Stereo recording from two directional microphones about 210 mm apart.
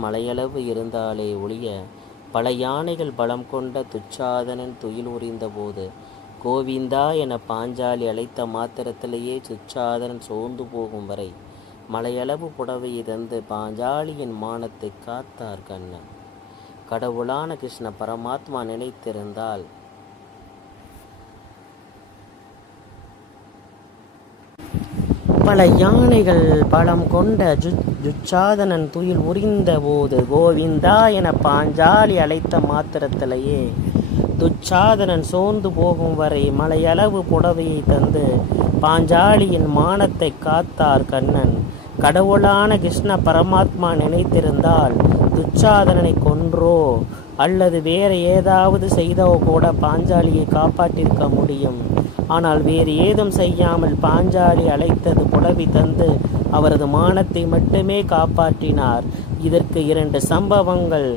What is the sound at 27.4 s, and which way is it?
Speech, 15° left (ahead or behind).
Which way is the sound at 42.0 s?
20° left (ahead or behind).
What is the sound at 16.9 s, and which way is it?
Speech, 20° left (ahead or behind).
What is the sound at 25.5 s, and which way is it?
Speech, 15° left (ahead or behind).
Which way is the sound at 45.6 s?
20° left (ahead or behind).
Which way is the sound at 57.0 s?
20° left (ahead or behind).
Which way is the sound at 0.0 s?
25° left (ahead or behind).